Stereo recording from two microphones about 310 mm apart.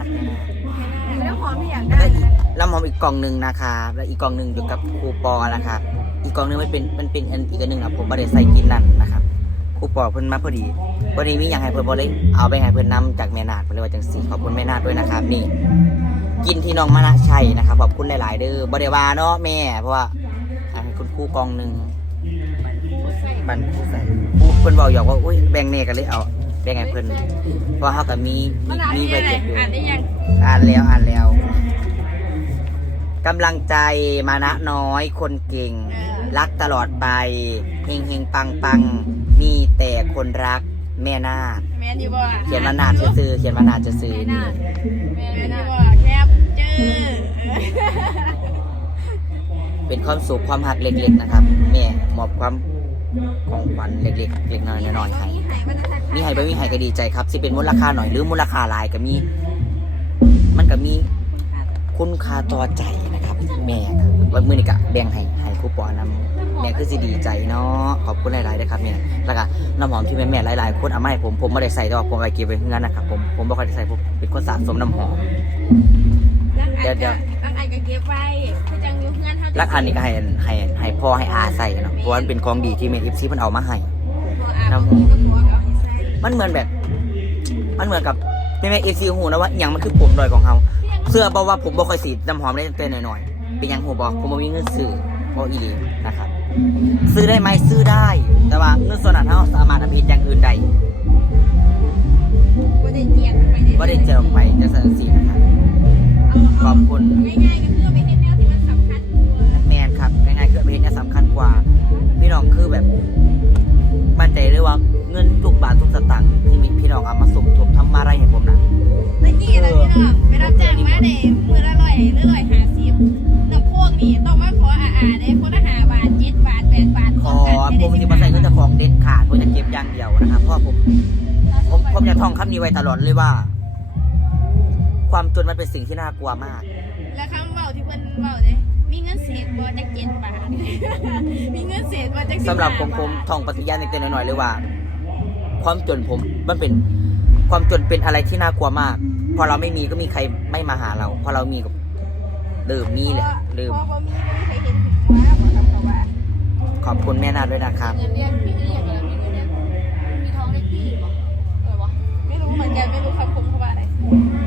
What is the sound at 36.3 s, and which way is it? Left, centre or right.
Speech, centre.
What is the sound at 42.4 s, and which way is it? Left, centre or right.
Speech, centre.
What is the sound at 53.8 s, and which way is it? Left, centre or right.
Speech, centre.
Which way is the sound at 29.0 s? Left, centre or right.
Right.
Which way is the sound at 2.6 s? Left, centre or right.
Centre.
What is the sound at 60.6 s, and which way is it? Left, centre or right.
Speech, centre.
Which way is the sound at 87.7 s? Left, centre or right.
Centre.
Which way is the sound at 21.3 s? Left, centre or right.
Centre.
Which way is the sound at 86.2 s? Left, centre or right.
Centre.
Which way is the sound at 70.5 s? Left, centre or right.
Centre.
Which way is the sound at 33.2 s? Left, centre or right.
Centre.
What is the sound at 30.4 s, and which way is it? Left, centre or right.
Speech, centre.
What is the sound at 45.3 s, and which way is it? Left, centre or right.
Music, right.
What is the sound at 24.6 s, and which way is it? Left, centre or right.
Speech, centre.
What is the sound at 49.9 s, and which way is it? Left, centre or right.
Speech, centre.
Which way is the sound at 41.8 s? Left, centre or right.
Right.